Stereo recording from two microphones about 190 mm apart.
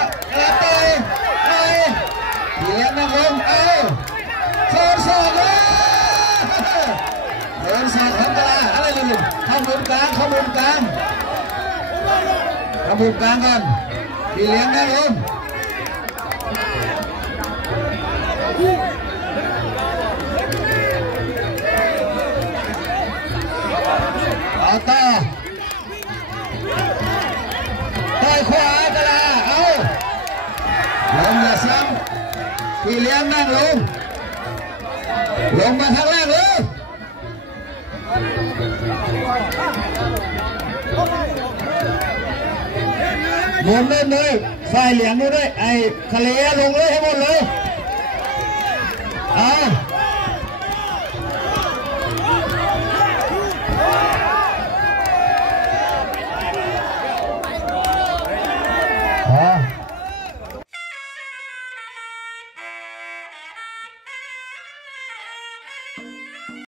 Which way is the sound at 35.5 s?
70° right (ahead or behind).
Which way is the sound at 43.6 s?
50° right (ahead or behind).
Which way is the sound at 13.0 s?
65° right (ahead or behind).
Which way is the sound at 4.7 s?
65° right (ahead or behind).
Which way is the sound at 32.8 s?
70° right (ahead or behind).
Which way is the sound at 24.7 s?
55° right (ahead or behind).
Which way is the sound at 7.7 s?
65° right (ahead or behind).